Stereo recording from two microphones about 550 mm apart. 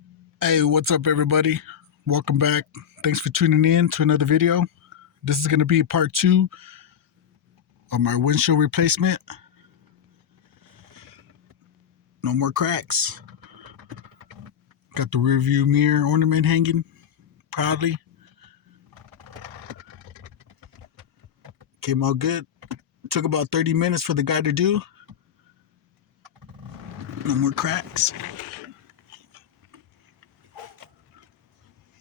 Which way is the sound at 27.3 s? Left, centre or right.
Right.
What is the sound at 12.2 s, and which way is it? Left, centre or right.
Speech, right.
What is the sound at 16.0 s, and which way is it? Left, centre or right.
Speech, right.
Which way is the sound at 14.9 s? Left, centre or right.
Right.